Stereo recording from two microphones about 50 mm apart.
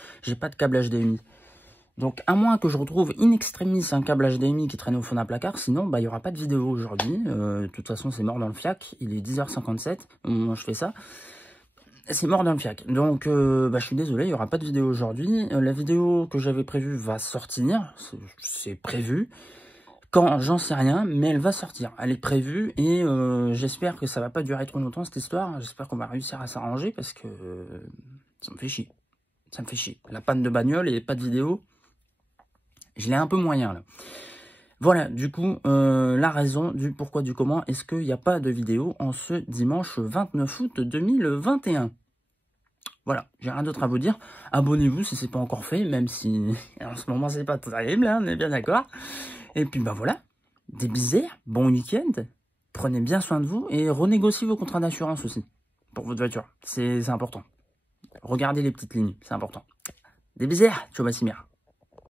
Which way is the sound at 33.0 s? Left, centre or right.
Left.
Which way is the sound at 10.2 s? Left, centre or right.
Centre.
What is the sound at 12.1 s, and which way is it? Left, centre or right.
Speech, left.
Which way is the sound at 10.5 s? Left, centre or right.
Left.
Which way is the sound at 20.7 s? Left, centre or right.
Left.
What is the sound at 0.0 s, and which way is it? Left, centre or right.
Speech, left.